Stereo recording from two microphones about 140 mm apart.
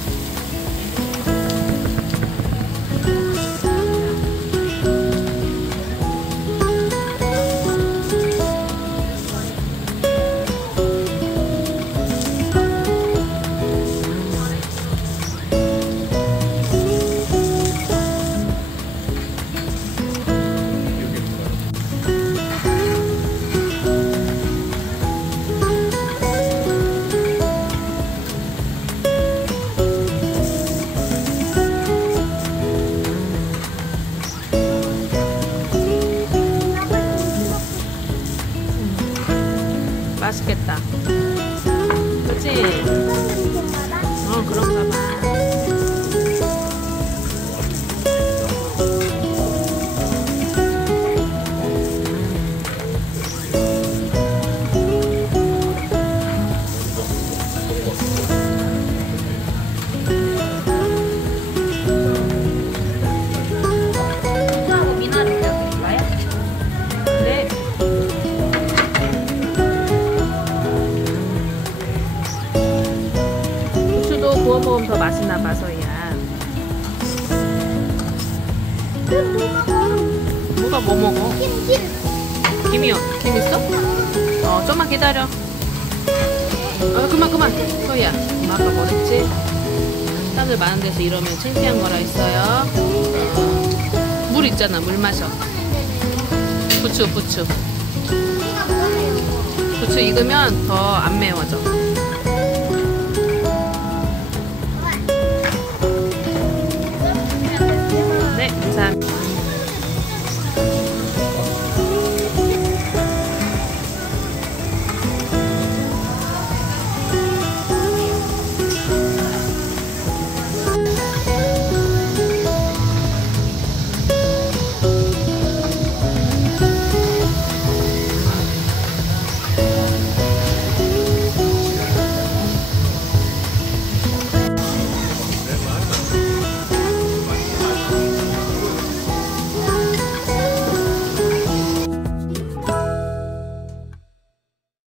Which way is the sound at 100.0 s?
15° right (ahead or behind).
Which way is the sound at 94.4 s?
30° right (ahead or behind).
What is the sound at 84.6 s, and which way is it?
Music, 15° right (ahead or behind).